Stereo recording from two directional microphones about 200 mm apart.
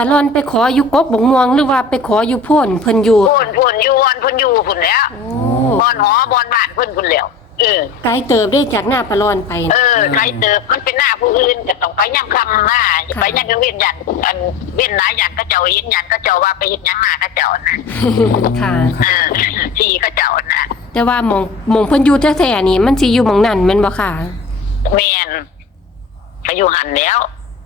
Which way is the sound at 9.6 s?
35° left (ahead or behind).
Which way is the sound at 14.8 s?
45° left (ahead or behind).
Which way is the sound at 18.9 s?
45° left (ahead or behind).